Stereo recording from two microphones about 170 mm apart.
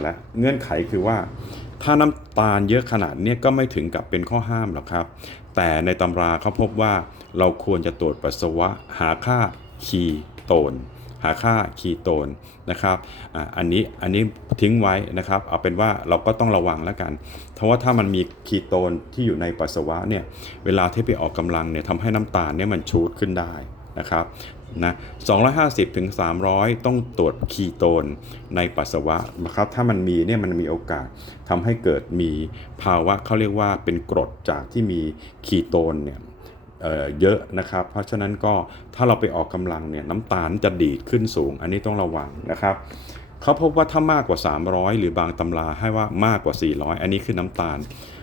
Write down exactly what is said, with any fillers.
และเงื่อนไขคือว่าถ้าน้ำตาลเยอะขนาดนี้ก็ไม่ถึงกับเป็นข้อห้ามหรอกครับแต่ในตำราเขาพบว่าเราควรจะตรวจปัสสาวะหาค่าคีโตนหาค่าคีโตนนะครับอ่าอันนี้อันนี้ทิ้งไว้นะครับเอาเป็นว่าเราก็ต้องระวังแล้วกันเพราะว่าถ้ามันมีคีโตนที่อยู่ในปัสสาวะเนี่ยเวลาที่ไปออกกำลังเนี่ยทำให้น้ำตาลเนี่ยมันชูดขึ้นได้นะครับนะสองร้อยห้าสิบถึงสามร้อยต้องตรวจคีโตนในปัสสาวะนะครับถ้ามันมีเนี่ยมันมีโอกาสทำให้เกิดมีภาวะเขาเรียกว่าเป็นกรดจากที่มีคีโตนเนี่ยเอ่อเยอะนะครับเพราะฉะนั้นก็ถ้าเราไปออกกำลังเนี่ยน้ำตาลจะดีดขึ้นสูงอันนี้ต้องระวังนะครับเขาพบว่าถ้ามากกว่าสามร้อยหรือบางตำราให้ว่ามากกว่าสี่ร้อยอันนี้คือน้ำตาล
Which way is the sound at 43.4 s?
30° left (ahead or behind).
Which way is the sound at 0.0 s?
20° left (ahead or behind).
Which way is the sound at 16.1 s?
40° left (ahead or behind).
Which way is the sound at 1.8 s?
35° left (ahead or behind).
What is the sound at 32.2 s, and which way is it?
Speech, 30° left (ahead or behind).